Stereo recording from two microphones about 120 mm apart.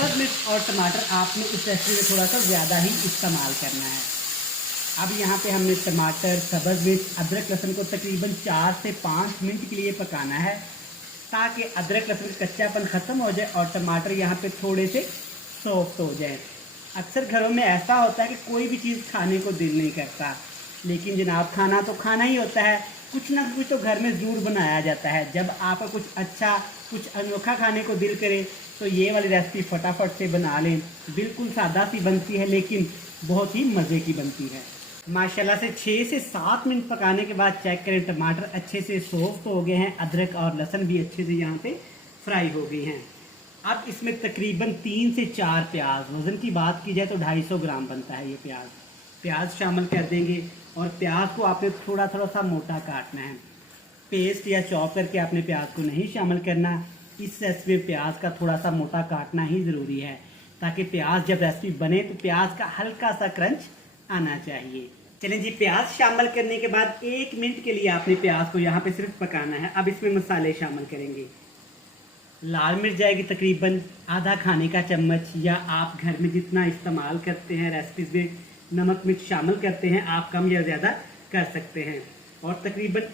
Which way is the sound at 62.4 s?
90° left.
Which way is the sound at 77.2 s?
90° left.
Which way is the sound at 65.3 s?
90° left.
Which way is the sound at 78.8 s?
90° left.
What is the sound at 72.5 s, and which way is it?
A man's voice, 80° left.